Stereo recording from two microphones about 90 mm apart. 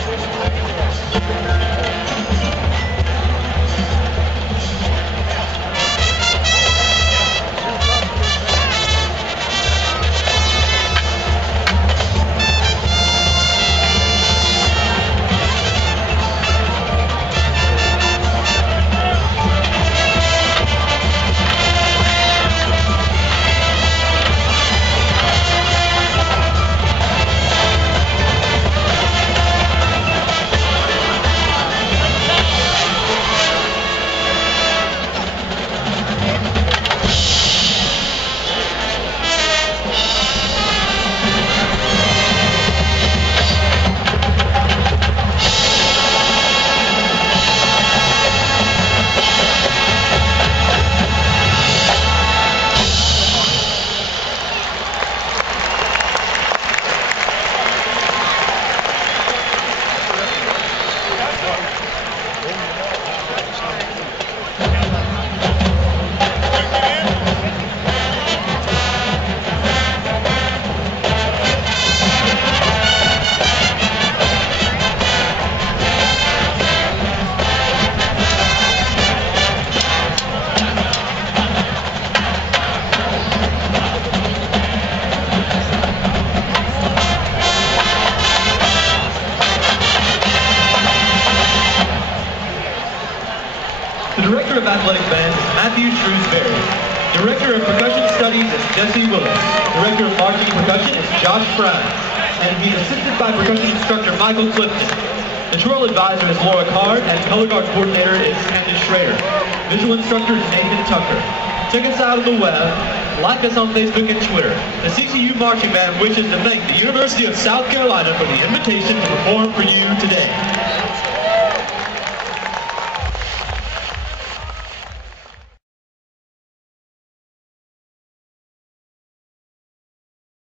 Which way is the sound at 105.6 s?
35° right (ahead or behind).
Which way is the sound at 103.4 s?
20° right (ahead or behind).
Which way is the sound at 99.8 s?
35° right (ahead or behind).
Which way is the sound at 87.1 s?
Centre (ahead or behind).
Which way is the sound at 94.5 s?
30° right (ahead or behind).